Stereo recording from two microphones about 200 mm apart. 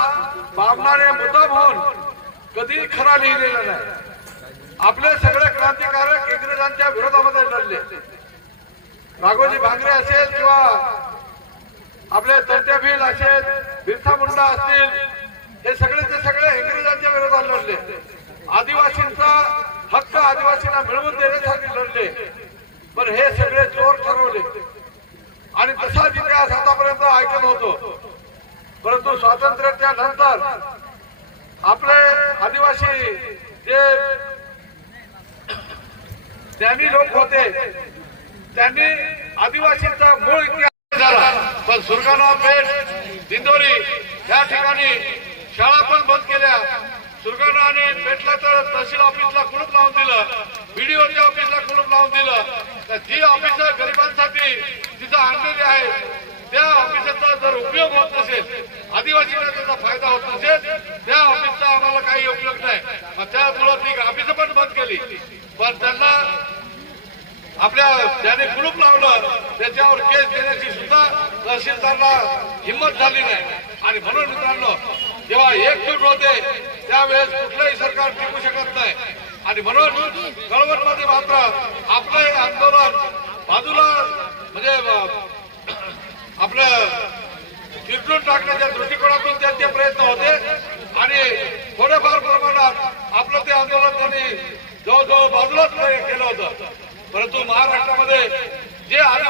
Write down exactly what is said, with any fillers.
बाबणाने मुद्दाम होऊन कधी खरा लिहिलेला नाही। आपले सगळे क्रांतिकारक इंग्रजांच्या विरोधामध्ये लढले। राघोजी भांगरे असेल किंवा आपले तंटेभील असेल, बिरसा मुंडा असतील, हे सगळे ते सगळे इंग्रजांच्या विरोधात लढले। आदिवासींचा हक्क आदिवासींना मिळवून देण्यासाठी लढले, पण हे सगळे चोर ठरवले आणि तसाच इतिहास आतापर्यंत ऐकत होतो। परंतु स्वातंत्र्याच्या नंतर आपले आदिवासी जे ज्ञानी लोक होते त्यांनी आदिवासींचा मूळ इतिहास झाला, पण सुरगाणा पेठ, दिंडोरी या ठिकाणी शाळा पण बंद केल्या। सुरगाणा आणि पेठला तर तहसील ऑफिसला कुलूप लावून दिलं, बीडीओच्या ऑफिसला कुलूप लावून दिलं। तर जी ऑफिसर गरिबांसाठी तिथं आणलेली आहे त्या ऑफिसचा जर उपयोग होत नसेल, आदिवासींना त्याचा फायदा होत नसेल, त्या ऑफिसचा आम्हाला काही उपयोग नाही। त्यामुळे ती ऑफिस पण बंद केली, पण त्यांना आपल्या ज्याने कुलूप लावलं त्याच्यावर केस देण्याची सुद्धा तहसीलदारला हिंमत झाली नाही। आणि म्हणून मित्रांनो, जेव्हा एकजूट होते त्यावेळेस कुठलंही सरकार टिकू शकत नाही। आणि म्हणून कळवणमध्ये मात्र आपले आंदोलन बाजूला म्हणजे आपलं चिरडून टाकण्याच्या दृष्टिकोनातून त्यांचे प्रयत्न होते आणि थोड्याफार प्रमाणात आपलं ते आंदोलन त्यांनी जवळजवळ बाजूलाच केलं होतं। परंतु महाराष्ट्रामध्ये जे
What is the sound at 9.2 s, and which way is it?
A man's voice, 30° left (ahead or behind).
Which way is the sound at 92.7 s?
50° left (ahead or behind).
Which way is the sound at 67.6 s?
55° left (ahead or behind).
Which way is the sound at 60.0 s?
55° left (ahead or behind).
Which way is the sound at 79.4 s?
50° left (ahead or behind).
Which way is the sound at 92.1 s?
40° left (ahead or behind).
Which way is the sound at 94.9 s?
50° left (ahead or behind).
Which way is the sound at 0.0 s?
30° left (ahead or behind).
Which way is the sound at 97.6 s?
50° left (ahead or behind).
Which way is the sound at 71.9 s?
60° left (ahead or behind).